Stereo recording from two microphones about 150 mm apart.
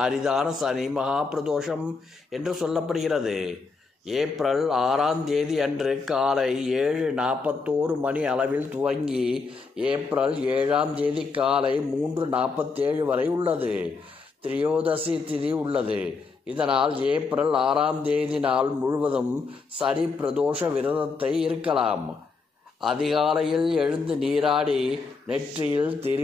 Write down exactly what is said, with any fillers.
அரிதான சனி மகாபிரதோஷம் என்று சொல்லப்படுகிறது. ஏப்ரல் ஆறாம் தேதி அன்று காலை ஏழு நாற்பத்தோரு மணி அளவில் துவங்கி ஏப்ரல் ஏழாம் தேதி காலை மூன்று நாற்பத்தேழு வரை உள்ளது. திரியோதசி திதி உள்ளது. இதனால் ஏப்ரல் ஆறாம் தேதி நாள் முழுவதும் சனி பிரதோஷ விரதத்தை இருக்கலாம். அதிகாலையில் எழுந்து நீராடி நெற்றியில் திரி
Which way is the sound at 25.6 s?
25° right (ahead or behind).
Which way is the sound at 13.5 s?
10° right (ahead or behind).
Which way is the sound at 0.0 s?
5° right (ahead or behind).